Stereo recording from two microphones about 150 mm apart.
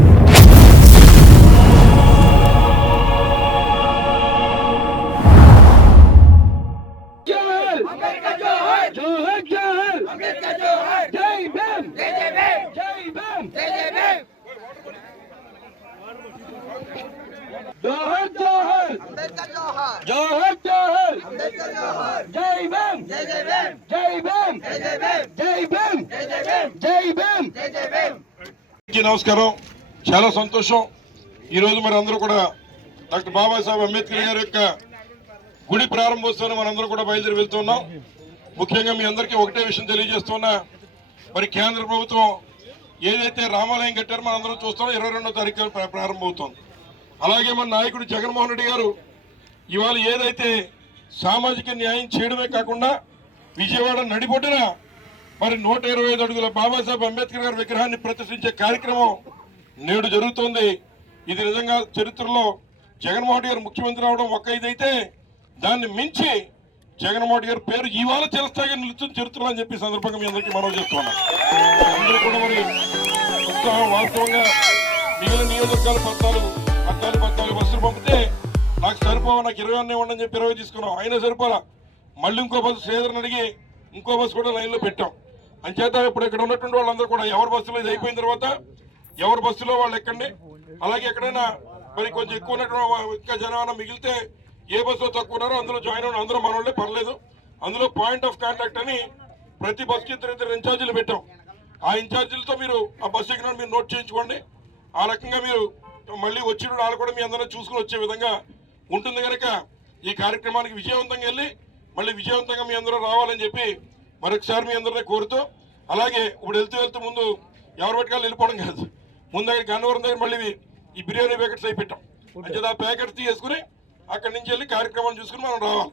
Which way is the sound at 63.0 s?
45° left (ahead or behind).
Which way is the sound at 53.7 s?
70° left (ahead or behind).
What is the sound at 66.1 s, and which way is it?
A man's voice, 50° left (ahead or behind).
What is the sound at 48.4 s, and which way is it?
A man's voice, 20° right (ahead or behind).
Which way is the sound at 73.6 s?
5° left (ahead or behind).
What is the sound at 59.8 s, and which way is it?
Speech, 45° left (ahead or behind).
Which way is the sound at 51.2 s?
35° left (ahead or behind).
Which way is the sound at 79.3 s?
45° left (ahead or behind).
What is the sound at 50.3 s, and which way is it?
A man's voice, 15° left (ahead or behind).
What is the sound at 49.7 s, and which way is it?
A man's voice, centre (ahead or behind).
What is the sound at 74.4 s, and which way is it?
Music, centre (ahead or behind).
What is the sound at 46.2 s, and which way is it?
A man's voice, 5° left (ahead or behind).